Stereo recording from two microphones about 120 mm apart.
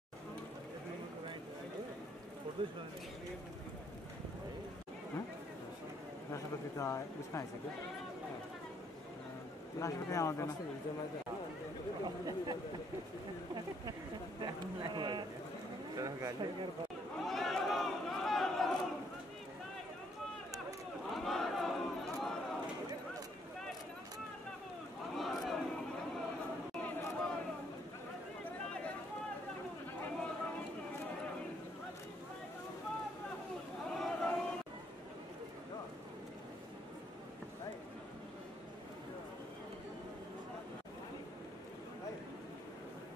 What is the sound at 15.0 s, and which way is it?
Speech, 40° right (ahead or behind).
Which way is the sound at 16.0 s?
30° right (ahead or behind).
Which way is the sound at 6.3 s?
25° left (ahead or behind).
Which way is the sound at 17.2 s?
Centre (ahead or behind).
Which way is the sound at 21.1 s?
Centre (ahead or behind).